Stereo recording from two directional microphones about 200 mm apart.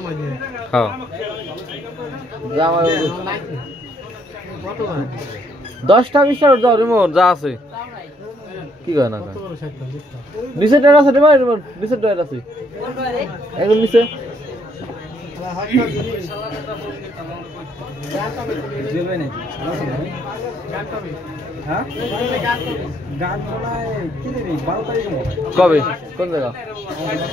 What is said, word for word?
हो দশটা বিশটা যাও রিমোট যা আছে কি কয় না নিচে টায়ার আছে রে ভাই নিচে টায়ার আছে একদম নিচে জ্বলবে না হ্যাঁ গান শোনায় কি দিবি বারো তারিখে কবে কোন জায়গা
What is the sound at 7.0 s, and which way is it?
A man's voice, 5° right (ahead or behind).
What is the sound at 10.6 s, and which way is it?
A man's voice, 25° right (ahead or behind).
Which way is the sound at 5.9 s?
25° right (ahead or behind).